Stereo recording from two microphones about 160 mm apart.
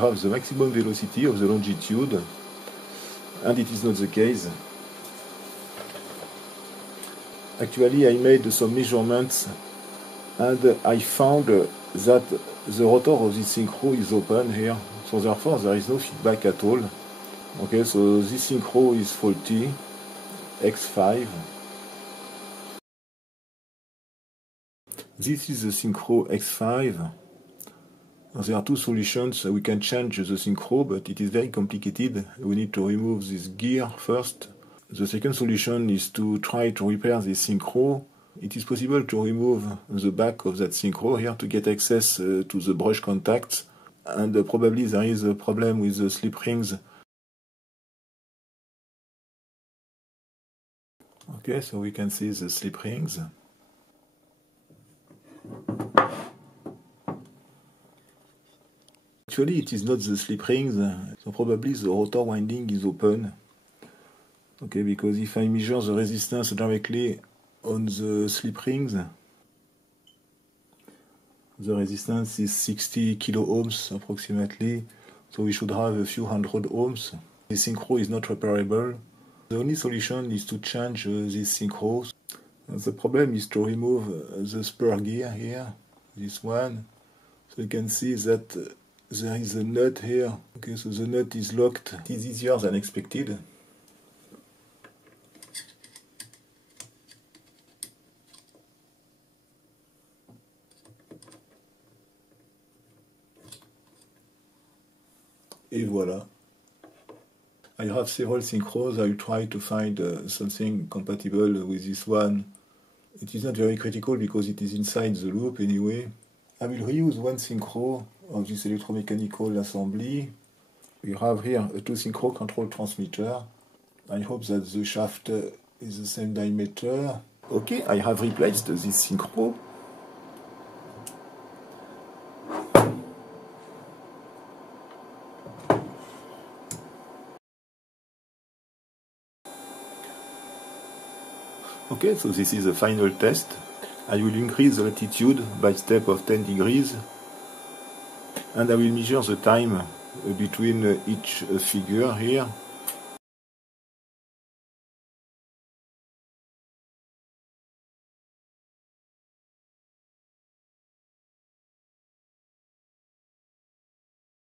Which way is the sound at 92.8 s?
10° left (ahead or behind).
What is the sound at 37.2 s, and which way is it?
Speech, 15° right (ahead or behind).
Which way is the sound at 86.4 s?
35° right (ahead or behind).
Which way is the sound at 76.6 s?
35° right (ahead or behind).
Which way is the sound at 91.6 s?
30° right (ahead or behind).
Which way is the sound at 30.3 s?
35° right (ahead or behind).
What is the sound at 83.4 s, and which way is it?
Speech, 35° right (ahead or behind).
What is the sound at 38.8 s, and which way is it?
Speech, 35° right (ahead or behind).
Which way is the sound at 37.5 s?
30° right (ahead or behind).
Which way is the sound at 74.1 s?
35° right (ahead or behind).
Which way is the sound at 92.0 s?
10° right (ahead or behind).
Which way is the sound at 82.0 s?
10° left (ahead or behind).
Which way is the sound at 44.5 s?
35° right (ahead or behind).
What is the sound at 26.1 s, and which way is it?
Speech, 30° right (ahead or behind).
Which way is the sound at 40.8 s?
30° right (ahead or behind).